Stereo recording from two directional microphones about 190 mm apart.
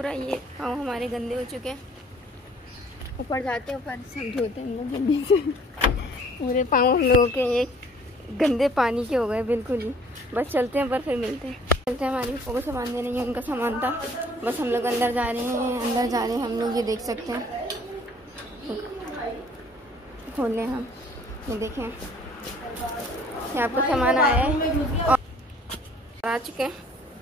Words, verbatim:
पूरा ये पाँव हमारे गंदे हो चुके हैं। ऊपर जाते हैं, ऊपर सब धोते हैं हम लोग जल्दी से। पूरे पाँव हम लोगों के ये गंदे पानी के हो गए बिल्कुल ही। बस चलते हैं, पर फिर मिलते हैं। चलते हैं, हमारी पप्पा को सामान देने के उनका सामान था। बस हम लोग अंदर जा रहे हैं, अंदर जा रहे हैं हम लोग। ये देख सकते हैं, खोल लें हम। ये देखें, यहाँ पर सामान आया है और आ चुके हैं।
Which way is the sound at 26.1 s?
5° right (ahead or behind).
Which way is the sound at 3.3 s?
10° left (ahead or behind).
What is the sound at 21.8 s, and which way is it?
A woman's voice, 15° right (ahead or behind).